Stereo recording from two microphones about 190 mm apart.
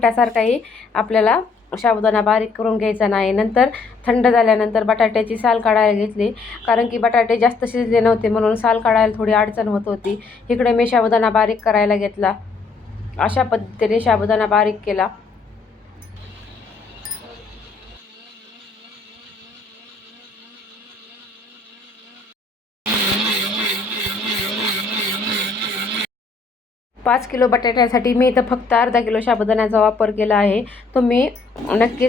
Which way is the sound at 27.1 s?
15° left (ahead or behind).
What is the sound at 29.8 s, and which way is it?
A woman's voice, 5° left (ahead or behind).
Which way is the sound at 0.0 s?
5° left (ahead or behind).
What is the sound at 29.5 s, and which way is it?
Speech, 10° right (ahead or behind).